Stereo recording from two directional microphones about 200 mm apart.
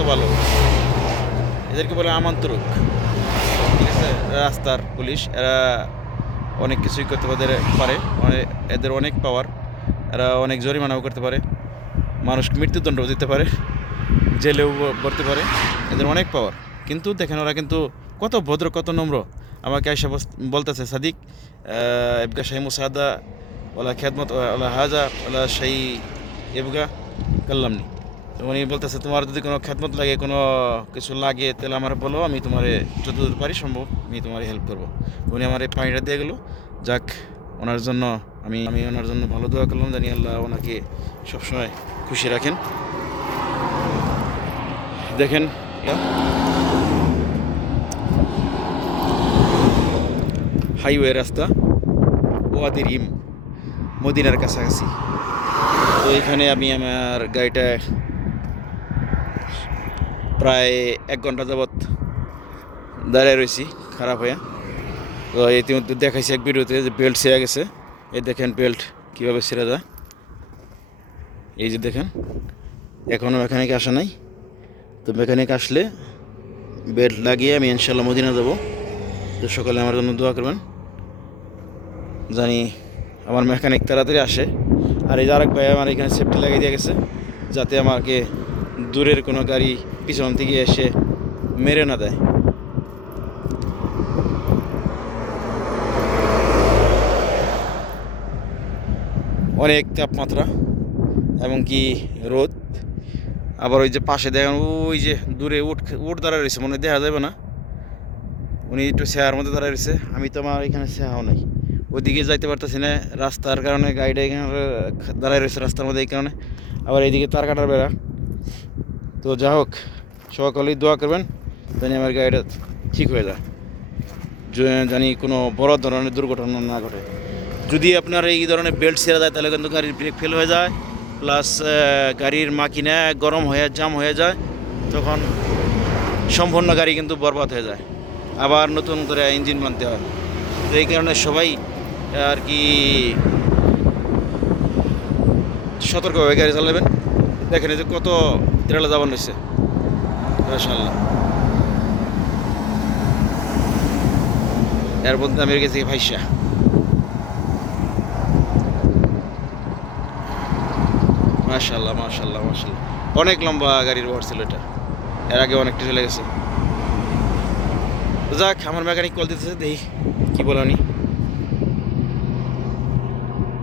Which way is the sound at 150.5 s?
Centre (ahead or behind).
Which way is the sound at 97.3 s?
30° right (ahead or behind).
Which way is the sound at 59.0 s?
45° right (ahead or behind).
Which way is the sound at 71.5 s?
10° left (ahead or behind).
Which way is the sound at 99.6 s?
Centre (ahead or behind).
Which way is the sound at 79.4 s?
10° left (ahead or behind).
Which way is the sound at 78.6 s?
40° right (ahead or behind).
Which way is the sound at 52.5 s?
10° left (ahead or behind).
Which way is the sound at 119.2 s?
25° left (ahead or behind).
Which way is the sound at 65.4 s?
15° left (ahead or behind).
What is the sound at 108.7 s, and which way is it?
Speech, centre (ahead or behind).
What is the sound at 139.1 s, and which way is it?
Speech, 10° right (ahead or behind).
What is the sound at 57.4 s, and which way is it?
Speech, 15° left (ahead or behind).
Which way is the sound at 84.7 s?
30° left (ahead or behind).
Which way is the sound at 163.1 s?
5° left (ahead or behind).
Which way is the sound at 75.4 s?
15° left (ahead or behind).